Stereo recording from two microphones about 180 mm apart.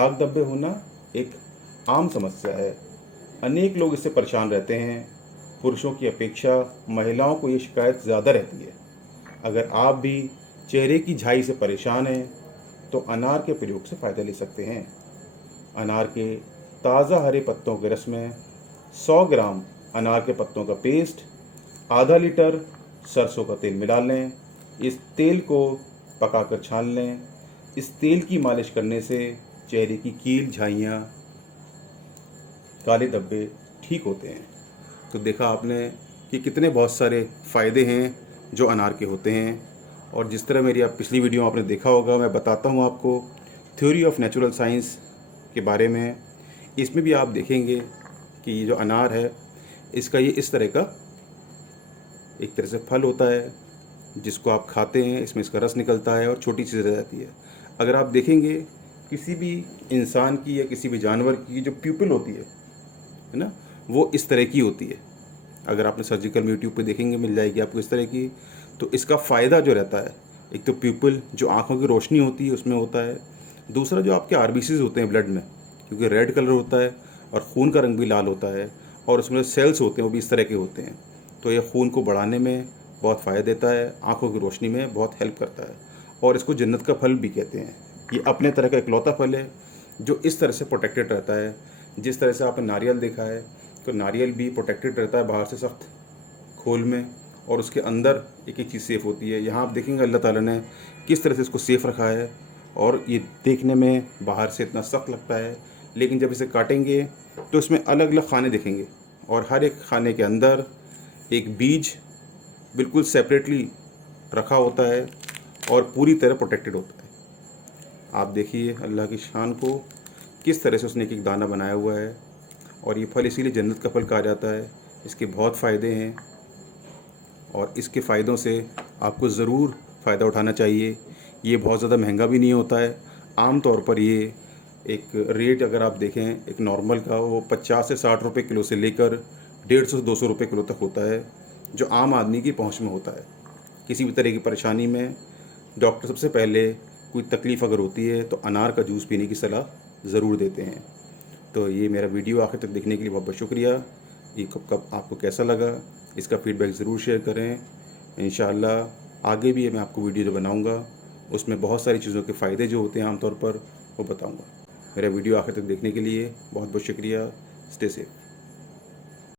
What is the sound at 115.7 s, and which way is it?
A man's voice, 60° left (ahead or behind).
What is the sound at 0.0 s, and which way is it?
Speech, 40° left (ahead or behind).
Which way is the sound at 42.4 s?
50° left (ahead or behind).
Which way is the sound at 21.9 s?
40° left (ahead or behind).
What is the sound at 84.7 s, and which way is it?
Speech, 55° left (ahead or behind).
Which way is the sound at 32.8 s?
40° left (ahead or behind).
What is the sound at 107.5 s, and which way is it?
A man's voice, 45° left (ahead or behind).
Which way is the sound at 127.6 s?
65° left (ahead or behind).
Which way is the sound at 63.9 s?
55° left (ahead or behind).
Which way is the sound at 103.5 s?
35° left (ahead or behind).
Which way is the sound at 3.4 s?
40° left (ahead or behind).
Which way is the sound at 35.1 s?
60° left (ahead or behind).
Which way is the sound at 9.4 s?
40° left (ahead or behind).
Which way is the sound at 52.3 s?
55° left (ahead or behind).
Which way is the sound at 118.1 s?
60° left (ahead or behind).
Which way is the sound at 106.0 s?
55° left (ahead or behind).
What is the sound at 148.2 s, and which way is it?
Speech, 55° left (ahead or behind).